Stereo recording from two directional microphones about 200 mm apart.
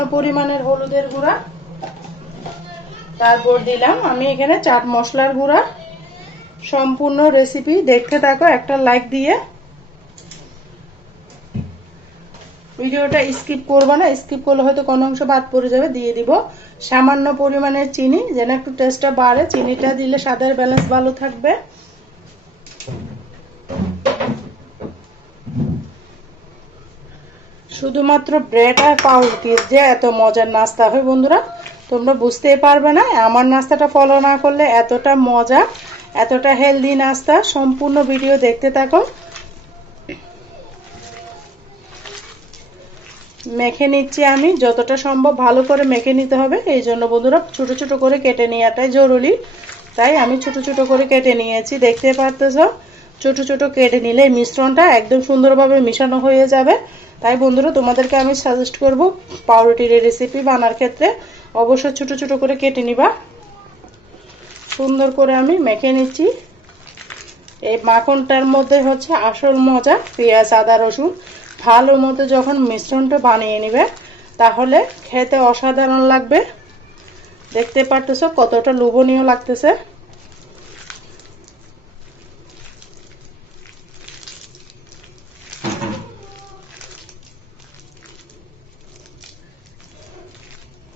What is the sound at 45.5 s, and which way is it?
Speech, 10° right (ahead or behind).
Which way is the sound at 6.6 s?
30° left (ahead or behind).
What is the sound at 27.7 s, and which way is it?
Speech, 30° right (ahead or behind).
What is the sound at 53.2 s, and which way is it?
Speech, 20° right (ahead or behind).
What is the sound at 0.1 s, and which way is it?
A woman's voice, 25° left (ahead or behind).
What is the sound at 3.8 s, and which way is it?
A woman's voice, 35° left (ahead or behind).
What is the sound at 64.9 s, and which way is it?
Speech, 25° right (ahead or behind).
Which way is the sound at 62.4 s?
Centre (ahead or behind).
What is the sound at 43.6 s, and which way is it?
Speech, 15° right (ahead or behind).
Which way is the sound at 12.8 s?
15° right (ahead or behind).